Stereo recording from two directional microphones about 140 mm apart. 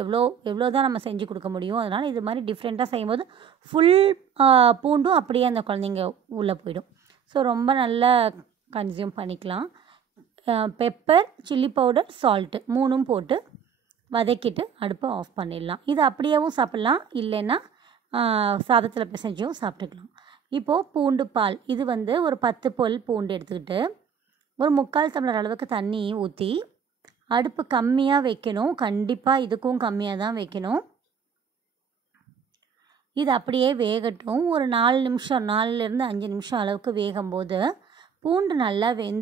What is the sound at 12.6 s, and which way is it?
Speech, 25° right (ahead or behind).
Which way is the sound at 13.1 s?
40° right (ahead or behind).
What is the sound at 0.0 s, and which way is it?
A woman's voice, 40° right (ahead or behind).